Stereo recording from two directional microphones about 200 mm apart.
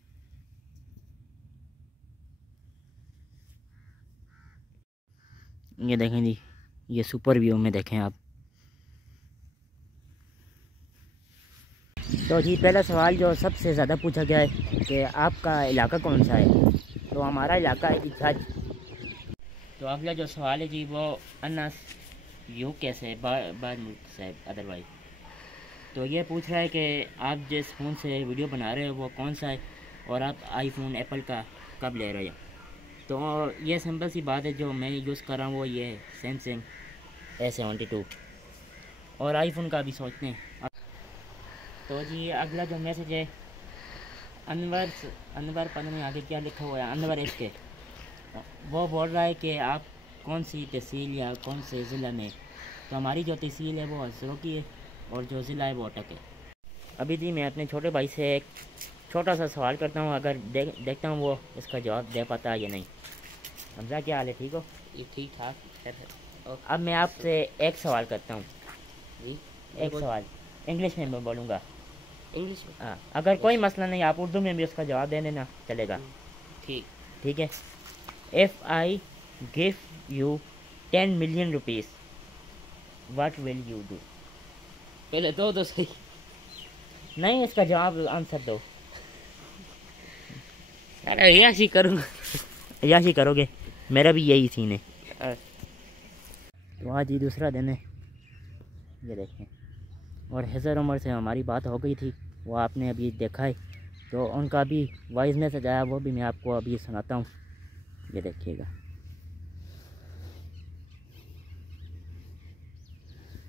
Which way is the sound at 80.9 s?
Centre (ahead or behind).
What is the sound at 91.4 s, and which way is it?
Speech, 35° left (ahead or behind).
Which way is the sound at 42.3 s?
10° right (ahead or behind).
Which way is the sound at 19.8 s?
5° right (ahead or behind).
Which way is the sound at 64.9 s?
25° right (ahead or behind).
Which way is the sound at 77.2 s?
5° left (ahead or behind).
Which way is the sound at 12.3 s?
15° left (ahead or behind).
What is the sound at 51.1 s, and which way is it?
Speech, 30° right (ahead or behind).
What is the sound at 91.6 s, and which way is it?
Speech, 15° left (ahead or behind).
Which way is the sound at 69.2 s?
20° right (ahead or behind).